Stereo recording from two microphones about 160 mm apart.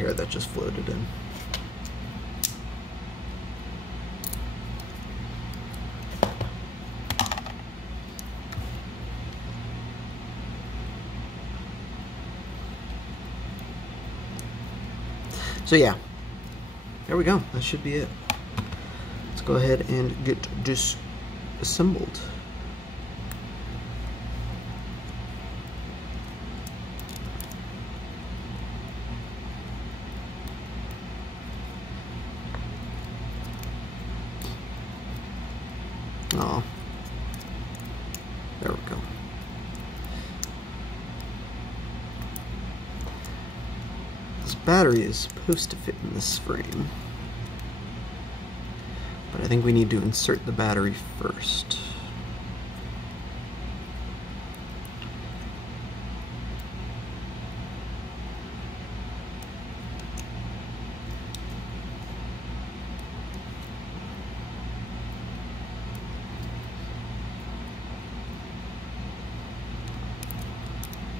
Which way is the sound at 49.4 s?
25° left (ahead or behind).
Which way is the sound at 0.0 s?
15° left (ahead or behind).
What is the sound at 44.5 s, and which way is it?
Speech, 25° left (ahead or behind).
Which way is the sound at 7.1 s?
40° left (ahead or behind).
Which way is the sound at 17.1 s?
10° left (ahead or behind).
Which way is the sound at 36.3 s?
25° left (ahead or behind).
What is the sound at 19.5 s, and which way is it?
Speech, 15° left (ahead or behind).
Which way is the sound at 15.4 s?
25° left (ahead or behind).